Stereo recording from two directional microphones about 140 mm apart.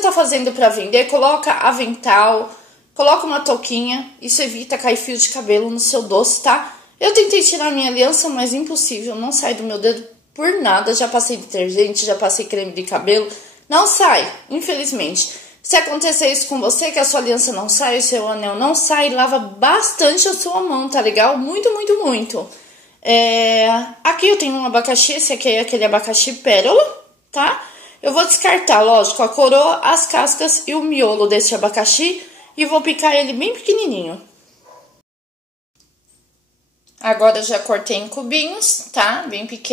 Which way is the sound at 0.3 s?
15° left (ahead or behind).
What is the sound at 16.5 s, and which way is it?
A woman's voice, 15° left (ahead or behind).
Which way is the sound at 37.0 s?
5° left (ahead or behind).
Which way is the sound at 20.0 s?
15° left (ahead or behind).